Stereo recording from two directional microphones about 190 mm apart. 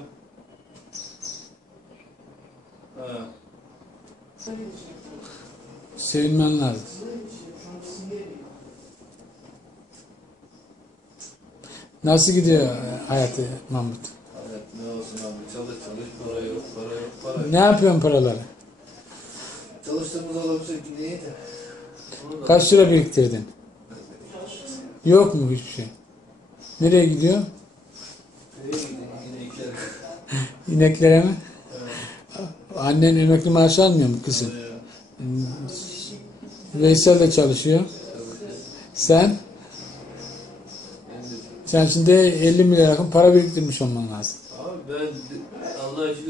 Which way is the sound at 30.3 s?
10° left (ahead or behind).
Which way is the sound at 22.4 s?
15° left (ahead or behind).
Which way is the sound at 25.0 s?
10° left (ahead or behind).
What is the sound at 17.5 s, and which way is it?
A man's voice, 15° left (ahead or behind).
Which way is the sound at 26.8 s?
15° left (ahead or behind).